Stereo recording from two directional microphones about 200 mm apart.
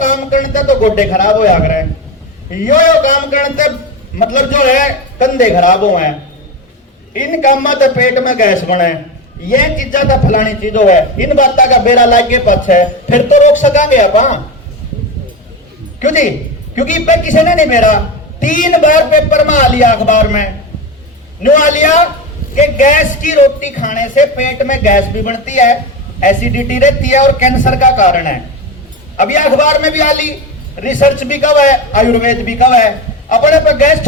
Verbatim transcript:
काम करने तो गोडे खराब हो जाकर यो यो काम करने मतलब जो है कंधे खराब हो है, इन कामों तो पेट में गैस बने, ये चीजा तो फलानी चीजों है, इन बातों का बेरा लागे पछ है, फिर तो रोक सकांगे आप क्यों जी? क्योंकि पे किसी ने नहीं मेरा तीन बार पेपर में आ लिया, अखबार में न्यू आ लिया कि गैस की रोटी खाने से पेट में गैस भी बनती है, एसिडिटी रहती है और कैंसर का कारण है। अभी अखबार में भी आ ली, रिसर्च भी कब है, आयुर्वेद भी कब है, अपने पर गैस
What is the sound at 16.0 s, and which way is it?
A woman's voice, 40° left (ahead or behind).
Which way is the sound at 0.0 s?
40° left (ahead or behind).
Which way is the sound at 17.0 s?
40° left (ahead or behind).